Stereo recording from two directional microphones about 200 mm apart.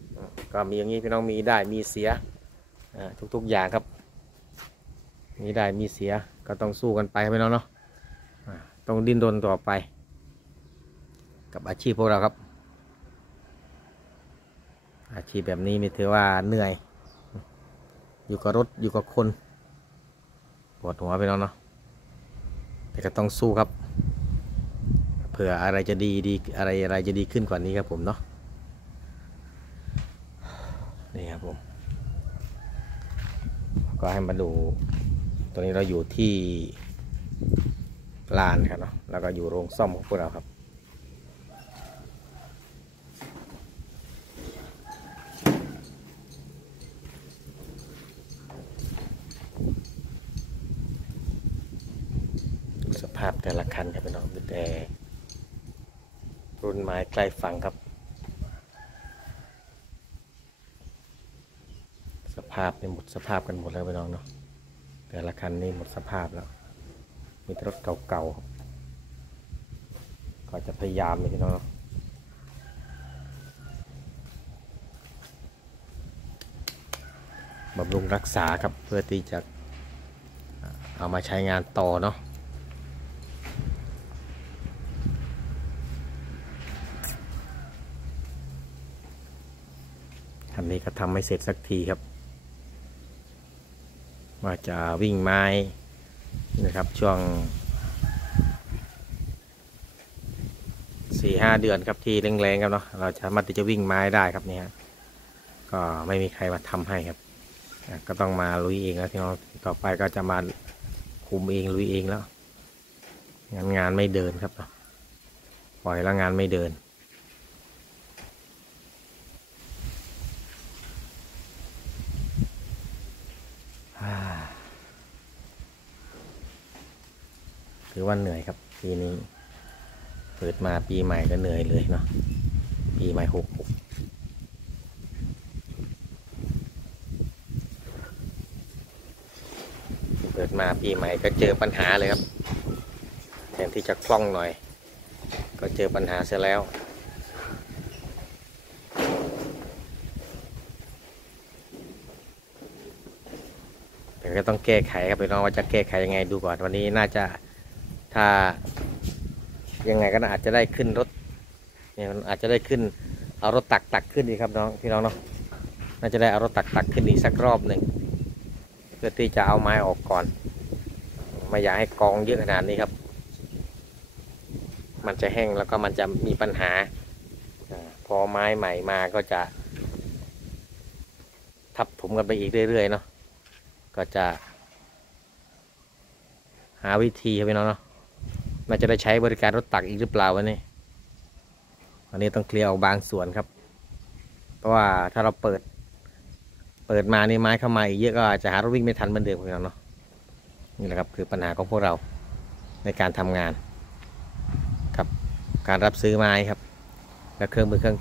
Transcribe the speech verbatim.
ก็มีอย่างนี้พี่น้องมีได้มีเสียทุกๆอย่างครับมีได้มีเสียก็ต้องสู้กันไปพี่น้องเนาะต้องดิ้นรนต่อไปกับอาชีพพวกเราครับอาชีพแบบนี้มีถือว่าเหนื่อยอยู่กับรถอยู่กับคนปวดหัวพี่น้องเนาะแต่ก็ต้องสู้ครับเผื่ออะไรจะดีดีอะไรอะไรจะดีขึ้นกว่านี้ครับผมเนาะนี่ครับผมก็ให้มาดูตอนนี้เราอยู่ที่ลานครับเนาะแล้วก็อยู่โรงซ่อมของพวกเราครับสภาพแต่ละคันครับพี่น้องเป็นแต่รุ่นไม้ใกล้ฝั่งครับสภาพนี่หมดสภาพกันหมดแล้วพี่น้องเนาะแต่ละคันนี่หมดสภาพแล้วมีรถเก่าๆก็จะพยายามเลยพี่น้องบำรุงรักษาครับเพื่อที่จะเอามาใช้งานต่อเนาะคันนี้ก็ทำไม่เสร็จสักทีครับว่าจะวิ่งไม้นะครับช่วงสี่ห้าเดือนครับที่แรงๆครับเนาะเราสามารถที่จะวิ่งไม้ได้ครับเนี่ยก็ไม่มีใครมาทำให้ครับก็ต้องมาลุยเองแล้วที่น้องต่อไปก็จะมาคุมเองลุยเองแล้วงานงานไม่เดินครับปล่อยแล้วงานไม่เดินถือว่าเหนื่อยครับปีนี้เปิดมาปีใหม่ก็เหนื่อยเลยเนาะปีใหม่หกหกเปิดมาปีใหม่ก็เจอปัญหาเลยครับแทนที่จะคล่องหน่อยก็เจอปัญหาเสียแล้วแต่ก็ต้องแก้ไขครับพี่น้องว่าจะแก้ไขยังไงดูก่อนวันนี้น่าจะถ้ายังไงก็อาจจะได้ขึ้นรถเนี่ยอาจจะได้ขึ้นเอารถตักตักขึ้นดีครับน้องพี่น้องเนาะน่าจะได้เอารถตักตักขึ้นอีกสักรอบหนึ่งเพื่อที่จะเอาไม้ออกก่อนไม่อยากให้กองเยอะขนาดนี้ครับมันจะแห้งแล้วก็มันจะมีปัญหาพอไม้ใหม่มาก็จะทับถมกันไปอีกเรื่อยๆเนาะก็จะหาวิธีครับพี่น้องเนาะน่าจะได้ใช้บริการรถตักอีกหรือเปล่าวันนี้วันนี้ต้องเคลียร์ออกบางส่วนครับเพราะว่าถ้าเราเปิดเปิดมานี่ไม้เข้ามาอีกเยอะก็อาจจะหารถวิ่งไม่ทันเหมือนเดิมพี่น้องเนาะนี่แหละครับคือปัญหาของพวกเราในการทำงานครับการรับซื้อไม้ครับและเครื่องมือเครื่อง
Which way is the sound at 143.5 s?
5° left (ahead or behind).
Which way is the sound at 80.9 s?
Centre (ahead or behind).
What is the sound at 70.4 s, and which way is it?
Speech, 10° right (ahead or behind).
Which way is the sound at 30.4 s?
Centre (ahead or behind).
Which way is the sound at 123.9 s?
10° left (ahead or behind).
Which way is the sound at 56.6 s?
Centre (ahead or behind).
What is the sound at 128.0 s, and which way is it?
Speech, 10° left (ahead or behind).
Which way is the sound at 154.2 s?
5° left (ahead or behind).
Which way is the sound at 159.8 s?
10° left (ahead or behind).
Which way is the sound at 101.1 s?
5° left (ahead or behind).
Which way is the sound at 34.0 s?
10° right (ahead or behind).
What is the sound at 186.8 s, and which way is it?
Speech, 5° left (ahead or behind).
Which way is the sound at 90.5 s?
5° left (ahead or behind).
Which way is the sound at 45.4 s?
15° right (ahead or behind).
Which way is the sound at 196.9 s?
5° left (ahead or behind).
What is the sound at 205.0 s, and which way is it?
Speech, centre (ahead or behind).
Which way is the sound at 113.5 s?
Centre (ahead or behind).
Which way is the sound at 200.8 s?
Centre (ahead or behind).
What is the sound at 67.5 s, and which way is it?
Speech, 10° right (ahead or behind).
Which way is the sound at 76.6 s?
10° right (ahead or behind).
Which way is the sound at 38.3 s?
5° right (ahead or behind).